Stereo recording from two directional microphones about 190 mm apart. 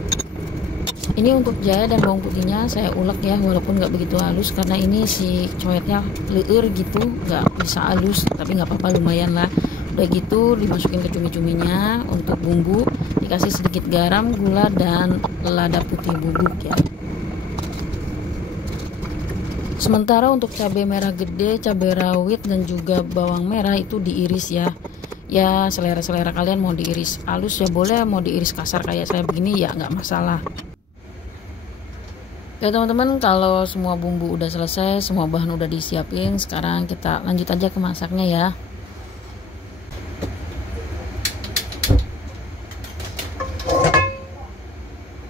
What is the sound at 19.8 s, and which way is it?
A woman's voice, 45° left (ahead or behind).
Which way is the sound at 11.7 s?
50° left (ahead or behind).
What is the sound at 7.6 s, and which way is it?
A woman's voice, 45° left (ahead or behind).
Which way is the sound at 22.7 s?
40° left (ahead or behind).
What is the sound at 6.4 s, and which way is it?
A woman's voice, 50° left (ahead or behind).